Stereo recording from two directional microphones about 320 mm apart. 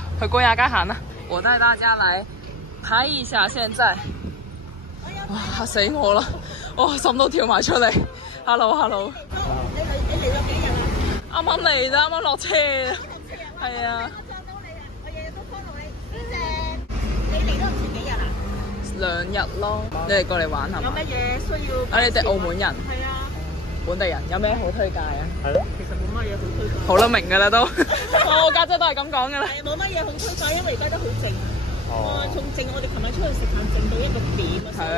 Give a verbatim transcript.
去公園街行啦！我帶大家來拍一下現在。哇！嚇死我啦！我心都跳埋出嚟。Hello Hello。你嚟你嚟咗幾日啊？啱啱嚟咋，啱啱落車。係啊。我撞到你啊！我日日都 follow 你。多謝。你嚟咗唔知幾日啊？兩日咯。你哋過嚟玩係嘛？有乜嘢需要？啊！你哋澳門人。係啊。本地人有咩好推介啊？係咯，其實冇乜嘢好推介。好啦，明㗎啦都。我家姐都係咁講㗎啦。冇乜嘢好推介，因為而家都好靜。哦。哇！仲靜，我哋琴日出去食飯靜到一個點啊！係啊。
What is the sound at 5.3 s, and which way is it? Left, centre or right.
Speech, centre.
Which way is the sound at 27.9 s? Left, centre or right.
Centre.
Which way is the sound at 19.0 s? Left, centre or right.
Centre.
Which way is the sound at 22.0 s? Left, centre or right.
Centre.